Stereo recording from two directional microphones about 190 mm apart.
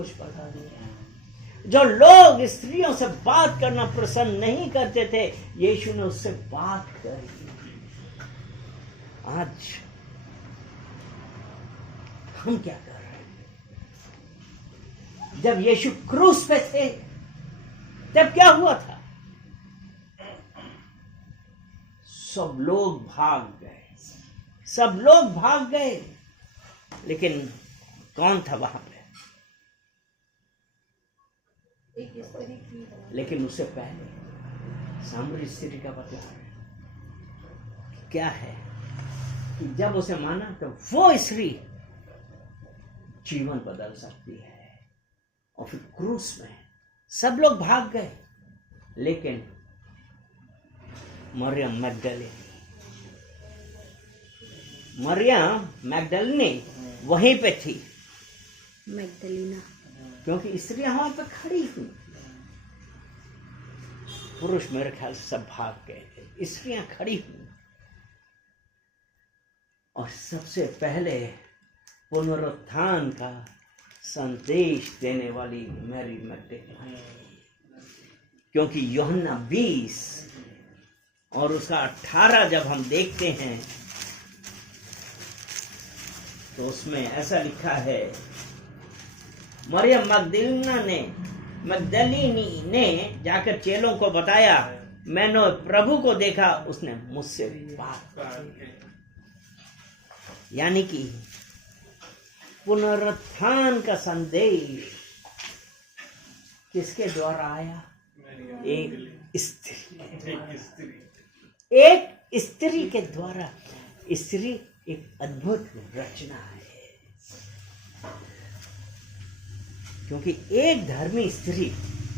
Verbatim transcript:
कुछ पता नहीं है। जो लोग स्त्रियों से बात करना पसंद नहीं करते थे, यीशु ने उससे बात करी। आज हम क्या कर रहे हैं? जब यीशु क्रूस पे थे तब क्या हुआ था? सब लोग भाग गए, सब लोग भाग गए, लेकिन कौन था वहां पे? एक स्त्री थी। लेकिन उससे पहले सामरी स्त्री का बतला क्या है कि जब उसे माना तो वो स्त्री जीवन बदल सकती है। और फिर क्रूस में सब लोग भाग गए, लेकिन मरियम मैगदलेनी मरियम मैगदलेनी वहीं पे थी। मैगदलीना क्योंकि स्त्रियां वहां पे खड़ी हुई। पुरुष मेरे ख्याल से सब भाग गए, स्त्रियां खड़ी हुई। और सबसे पहले पुनरुत्थान का संदेश देने वाली मैरी मैगदलेनी, क्योंकि यूहन्ना बीस और उसका अठारह जब हम देखते हैं तो उसमें ऐसा लिखा है, मरियम मगदलीना ने मगदलीनी ने जाकर चेलों को बताया, मैंने प्रभु को देखा, उसने मुझसे बात की। यानी कि पुनरुत्थान का संदेश किसके द्वारा आया? एक स्त्री एक स्त्री के द्वारा। स्त्री एक अद्भुत रचना है, क्योंकि एक धर्मी स्त्री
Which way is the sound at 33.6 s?
50° left (ahead or behind).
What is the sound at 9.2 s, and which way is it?
Speech, 45° left (ahead or behind).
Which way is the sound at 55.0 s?
45° left (ahead or behind).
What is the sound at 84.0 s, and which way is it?
Music, 60° right (ahead or behind).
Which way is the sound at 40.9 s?
50° left (ahead or behind).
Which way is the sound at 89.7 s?
55° left (ahead or behind).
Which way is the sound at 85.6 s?
55° right (ahead or behind).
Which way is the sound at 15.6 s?
45° left (ahead or behind).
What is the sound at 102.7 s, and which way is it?
Speech, 45° left (ahead or behind).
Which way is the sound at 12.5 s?
50° left (ahead or behind).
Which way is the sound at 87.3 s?
60° left (ahead or behind).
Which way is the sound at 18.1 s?
45° left (ahead or behind).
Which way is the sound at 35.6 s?
45° left (ahead or behind).